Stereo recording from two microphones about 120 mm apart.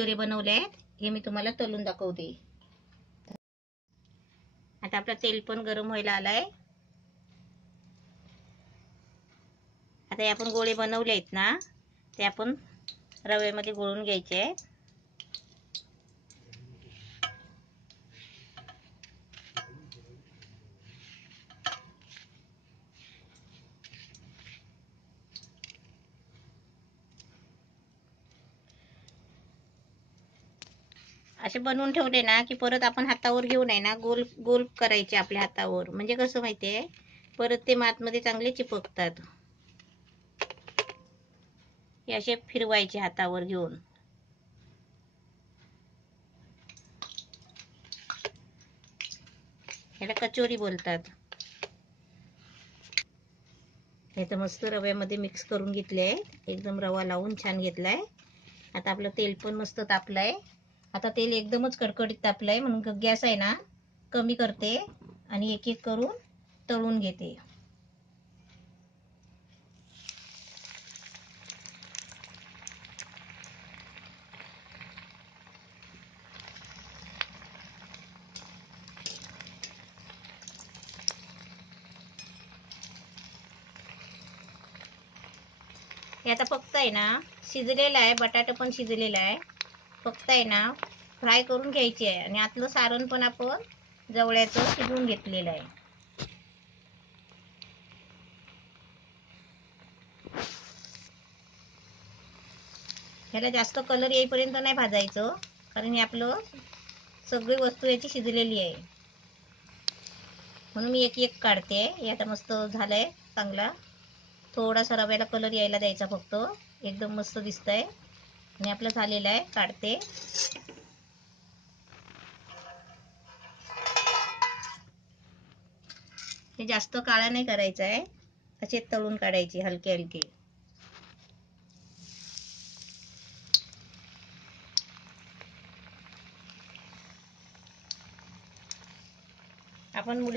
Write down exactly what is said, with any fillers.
कुरकुरे बनवले आहेत, हे मी तुम्हाला तळून दाखवते। आता आपलं तेल पण गरम व्हायला आलाय। आता आपण गोळे बनवले आहेत ना, ते आपण रव्यामध्ये गोळून घ्यायचे आहेत। असे बनवून ठेवले ना की परत आपण हातावर घेऊन आहे ना गोल गोल करायचे आपल्या हातावर, म्हणजे कसं माहितीये परत ते मातमध्ये चांगले चिपकतात। हे असे फिरवायचे हातावर घेऊन। याला कचोरी बोलतात। हे तर मस्त रव्यामध्ये मिक्स करून घेतले आहे, एकदम रवा लावून छान घेतलाय। आता आपलं तेल पण मस्त तापलंय। आता तेल एकदमच कडकडीत तापलंय म्हणून गॅस आहे ना कमी करते आणि एक एक करून तळून घेते। हे आता फक्त आहे ना शिजलेला आहे, बटाटा पण शिजलेला आहे, फक्त आहे ना फ्राय करून घ्यायची आहे आणि आतलं सारण पण आपण जवळ्याचं शिजवून घेतलेलं आहे। ह्याला जास्त कलर येईपर्यंत नाही भाजायचं, कारण हे आपलं सगळी वस्तू याची शिजलेली आहे, म्हणून मी एक एक काढते। हे आता मस्त झालंय चांगला। थोडासा रव्याला कलर यायला द्यायचा फक्त, एकदम मस्त दिसतंय आणि आपलं झालेलं आहे। काढते। हे जास्त काळा नाही करायचा आहे, असे तळून काढायचे हलके हलके। आपण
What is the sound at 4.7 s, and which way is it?
A woman's voice, 15° right (ahead or behind).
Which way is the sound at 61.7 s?
45° left (ahead or behind).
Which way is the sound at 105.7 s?
50° left (ahead or behind).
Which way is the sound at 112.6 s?
40° left (ahead or behind).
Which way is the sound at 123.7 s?
50° left (ahead or behind).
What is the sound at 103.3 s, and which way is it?
Speech, 40° left (ahead or behind).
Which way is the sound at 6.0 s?
20° left (ahead or behind).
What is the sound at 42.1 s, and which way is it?
Speech, centre (ahead or behind).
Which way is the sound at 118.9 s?
45° left (ahead or behind).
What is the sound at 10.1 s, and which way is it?
A woman's voice, 5° left (ahead or behind).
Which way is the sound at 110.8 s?
50° left (ahead or behind).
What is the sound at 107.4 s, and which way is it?
Speech, 50° left (ahead or behind).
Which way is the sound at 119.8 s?
Centre (ahead or behind).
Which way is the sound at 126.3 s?
Centre (ahead or behind).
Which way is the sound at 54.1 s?
25° left (ahead or behind).